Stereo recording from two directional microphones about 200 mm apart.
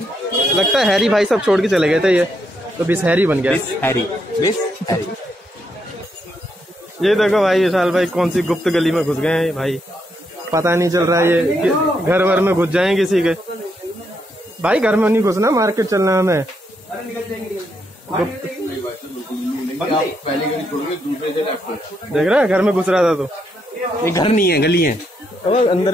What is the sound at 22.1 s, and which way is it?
Speech, 5° right (ahead or behind).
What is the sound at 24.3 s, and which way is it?
Speech, 50° left (ahead or behind).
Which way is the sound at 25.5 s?
25° left (ahead or behind).